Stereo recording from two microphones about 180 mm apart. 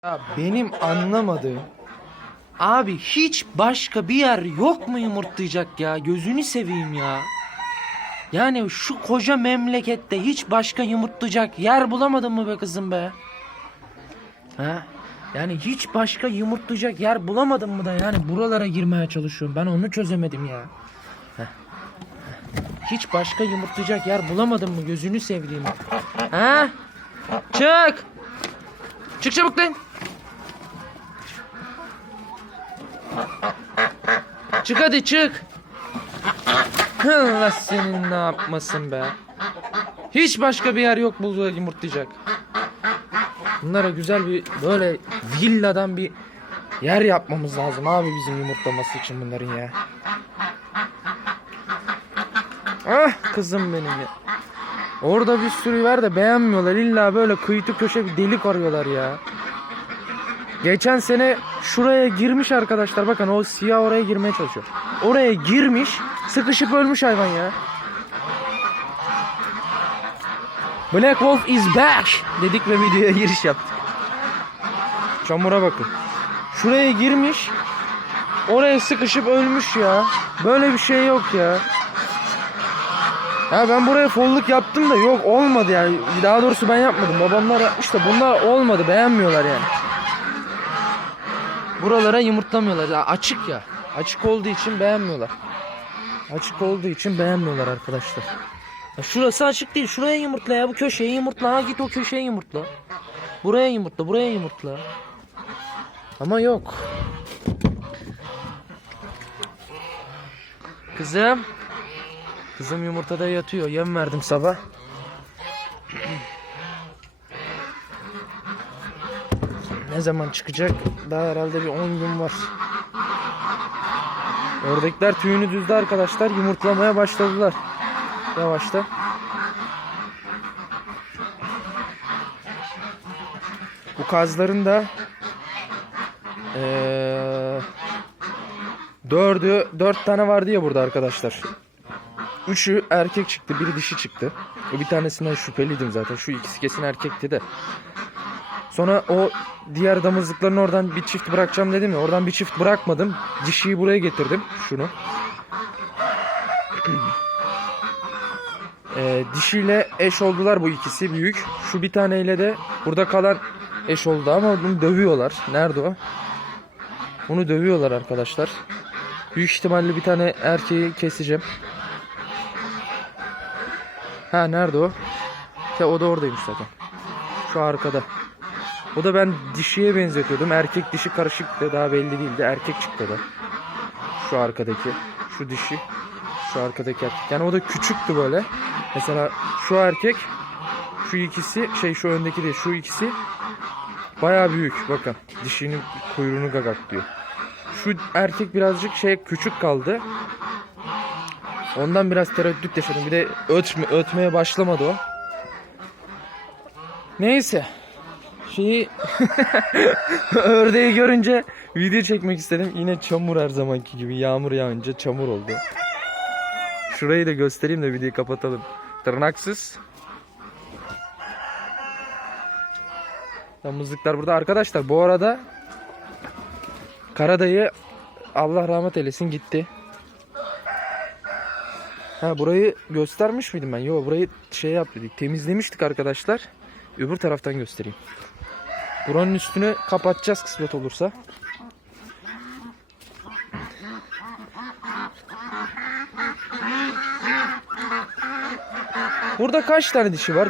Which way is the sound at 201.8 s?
15° left (ahead or behind).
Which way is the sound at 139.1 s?
10° left (ahead or behind).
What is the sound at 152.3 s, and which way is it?
Speech, 10° left (ahead or behind).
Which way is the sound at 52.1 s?
Centre (ahead or behind).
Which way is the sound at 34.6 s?
5° left (ahead or behind).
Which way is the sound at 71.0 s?
25° left (ahead or behind).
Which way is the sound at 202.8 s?
15° left (ahead or behind).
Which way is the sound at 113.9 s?
15° left (ahead or behind).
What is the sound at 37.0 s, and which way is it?
Speech, 10° left (ahead or behind).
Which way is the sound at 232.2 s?
15° left (ahead or behind).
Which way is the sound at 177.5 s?
10° left (ahead or behind).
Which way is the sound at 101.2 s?
20° left (ahead or behind).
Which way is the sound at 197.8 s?
15° left (ahead or behind).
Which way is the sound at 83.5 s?
20° left (ahead or behind).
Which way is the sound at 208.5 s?
35° left (ahead or behind).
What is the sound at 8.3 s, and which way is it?
Speech, centre (ahead or behind).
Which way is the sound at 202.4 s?
25° left (ahead or behind).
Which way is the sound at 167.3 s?
15° left (ahead or behind).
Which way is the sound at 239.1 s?
30° left (ahead or behind).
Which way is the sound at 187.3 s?
20° left (ahead or behind).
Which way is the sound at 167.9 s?
30° left (ahead or behind).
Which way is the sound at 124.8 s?
15° left (ahead or behind).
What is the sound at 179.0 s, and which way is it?
Speech, 10° left (ahead or behind).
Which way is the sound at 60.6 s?
15° left (ahead or behind).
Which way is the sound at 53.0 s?
15° left (ahead or behind).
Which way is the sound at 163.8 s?
25° left (ahead or behind).